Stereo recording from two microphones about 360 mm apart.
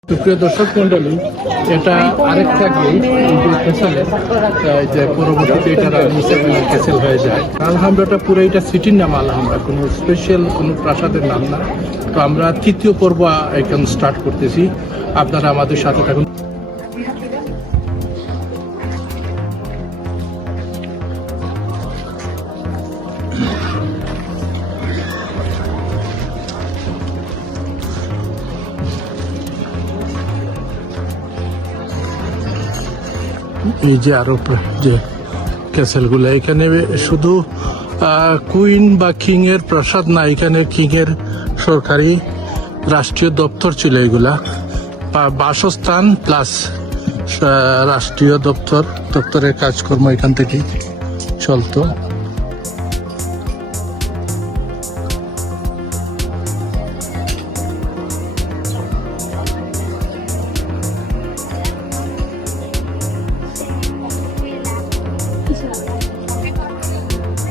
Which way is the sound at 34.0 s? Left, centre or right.
Centre.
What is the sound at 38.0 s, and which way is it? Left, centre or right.
Speech, centre.